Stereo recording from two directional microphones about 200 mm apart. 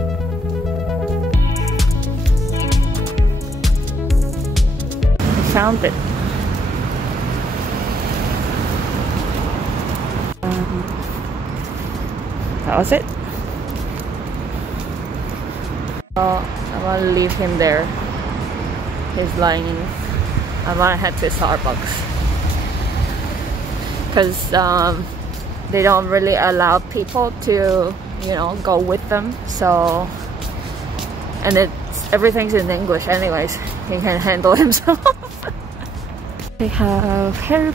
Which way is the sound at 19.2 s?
20° right (ahead or behind).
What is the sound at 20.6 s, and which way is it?
Speech, 15° right (ahead or behind).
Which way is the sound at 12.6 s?
10° right (ahead or behind).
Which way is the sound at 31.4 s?
15° right (ahead or behind).